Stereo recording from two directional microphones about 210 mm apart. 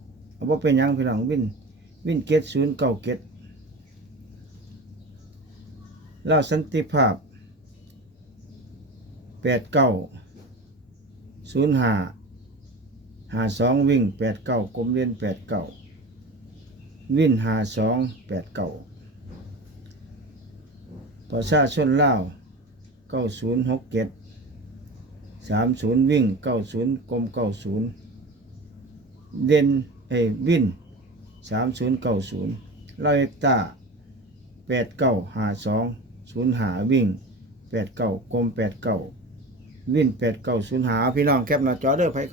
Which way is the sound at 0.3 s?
55° right (ahead or behind).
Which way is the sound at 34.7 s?
55° right (ahead or behind).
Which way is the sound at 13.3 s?
55° right (ahead or behind).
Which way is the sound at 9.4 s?
55° right (ahead or behind).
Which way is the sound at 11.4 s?
55° right (ahead or behind).